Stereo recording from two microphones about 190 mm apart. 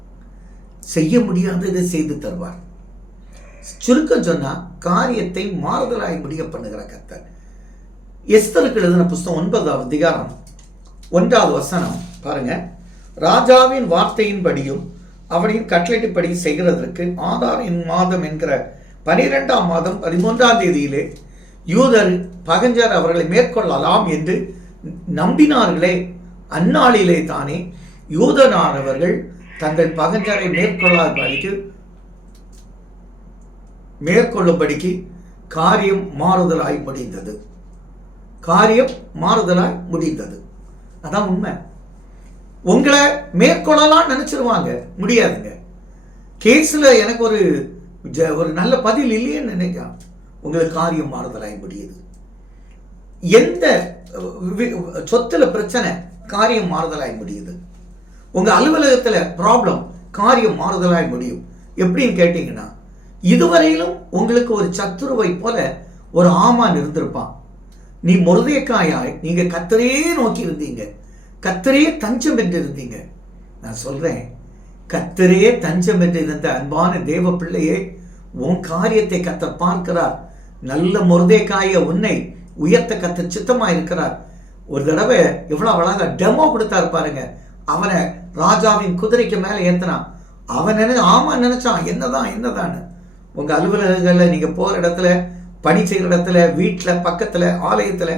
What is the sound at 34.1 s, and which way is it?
A man's voice, 10° right (ahead or behind).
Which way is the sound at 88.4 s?
10° right (ahead or behind).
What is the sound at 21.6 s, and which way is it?
A man's voice, 5° right (ahead or behind).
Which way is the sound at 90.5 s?
10° right (ahead or behind).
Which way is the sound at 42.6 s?
5° right (ahead or behind).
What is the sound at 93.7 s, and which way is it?
Speech, 10° right (ahead or behind).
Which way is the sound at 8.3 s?
5° right (ahead or behind).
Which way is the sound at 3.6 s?
5° right (ahead or behind).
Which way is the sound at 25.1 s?
5° right (ahead or behind).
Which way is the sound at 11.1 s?
5° right (ahead or behind).